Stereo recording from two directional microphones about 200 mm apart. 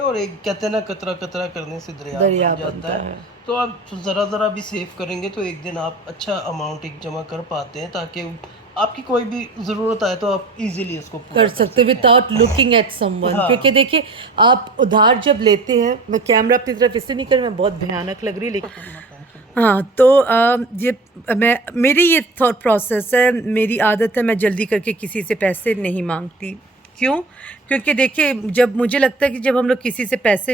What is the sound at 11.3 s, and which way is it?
Speech, 25° right (ahead or behind).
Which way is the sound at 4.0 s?
5° left (ahead or behind).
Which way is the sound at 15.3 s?
20° right (ahead or behind).